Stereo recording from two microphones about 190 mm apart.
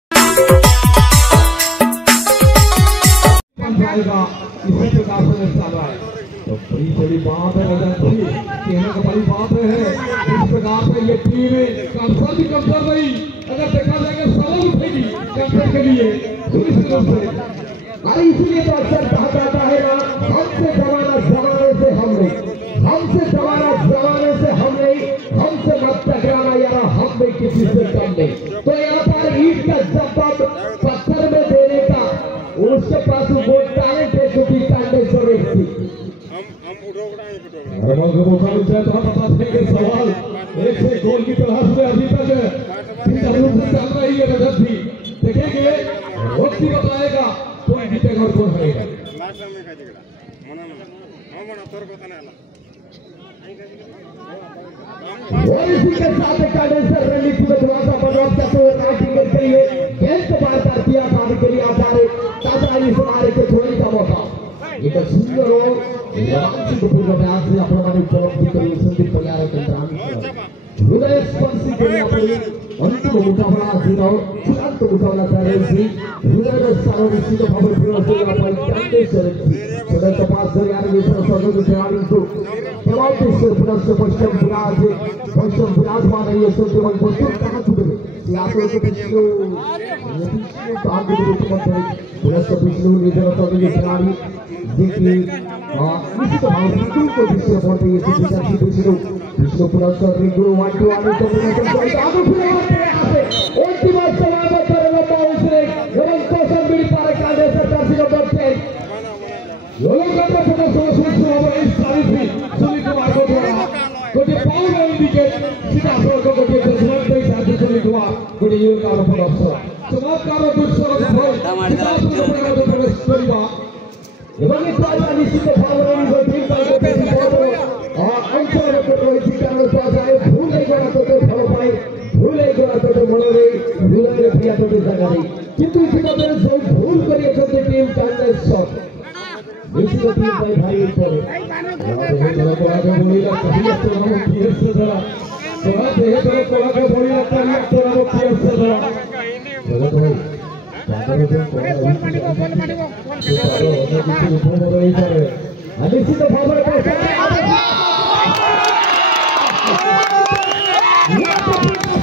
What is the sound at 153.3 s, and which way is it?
Speech, 45° left (ahead or behind).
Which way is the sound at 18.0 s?
60° left (ahead or behind).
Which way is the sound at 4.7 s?
40° left (ahead or behind).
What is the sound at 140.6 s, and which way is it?
Speech, 50° left (ahead or behind).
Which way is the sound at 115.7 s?
55° left (ahead or behind).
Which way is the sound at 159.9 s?
50° left (ahead or behind).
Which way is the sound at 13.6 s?
55° left (ahead or behind).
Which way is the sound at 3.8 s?
45° left (ahead or behind).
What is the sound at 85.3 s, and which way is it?
Speech, 30° left (ahead or behind).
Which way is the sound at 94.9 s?
50° left (ahead or behind).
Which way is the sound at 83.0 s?
45° left (ahead or behind).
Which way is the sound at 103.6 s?
60° left (ahead or behind).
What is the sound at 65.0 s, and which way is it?
A man's voice, 55° left (ahead or behind).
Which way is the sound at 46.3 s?
65° left (ahead or behind).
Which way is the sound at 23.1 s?
55° left (ahead or behind).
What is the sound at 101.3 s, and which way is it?
Speech, 45° left (ahead or behind).